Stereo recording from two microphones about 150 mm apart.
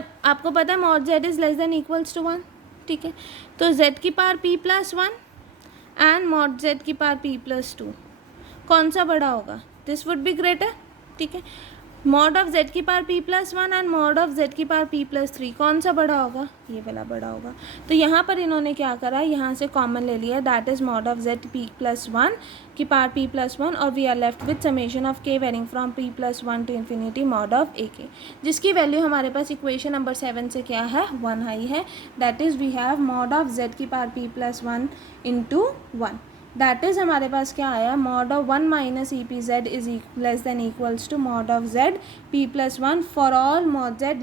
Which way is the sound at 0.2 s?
45° right (ahead or behind).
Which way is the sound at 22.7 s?
35° right (ahead or behind).